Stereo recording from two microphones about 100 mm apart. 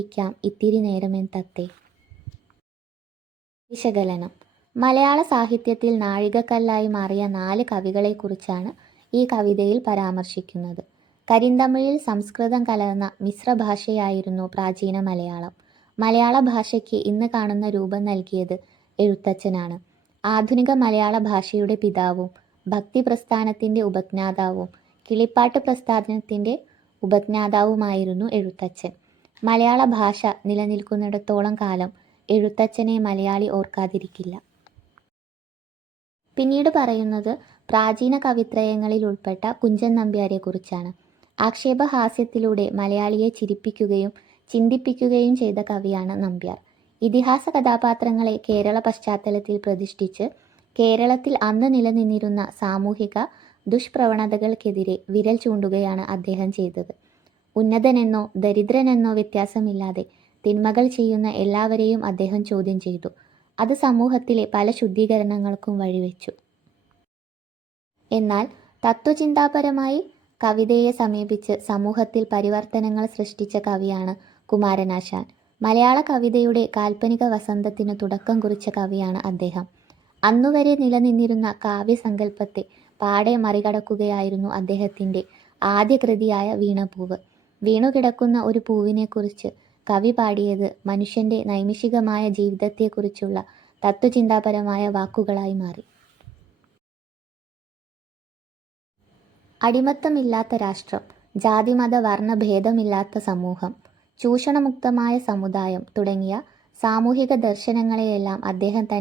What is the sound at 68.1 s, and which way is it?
A woman's voice, 55° right (ahead or behind).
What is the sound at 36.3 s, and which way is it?
A woman's voice, 50° right (ahead or behind).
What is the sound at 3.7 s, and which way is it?
A woman's voice, 65° right (ahead or behind).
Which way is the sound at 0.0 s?
60° right (ahead or behind).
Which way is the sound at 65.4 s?
55° right (ahead or behind).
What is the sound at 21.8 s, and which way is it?
A woman's voice, 50° right (ahead or behind).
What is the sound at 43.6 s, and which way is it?
A woman's voice, 50° right (ahead or behind).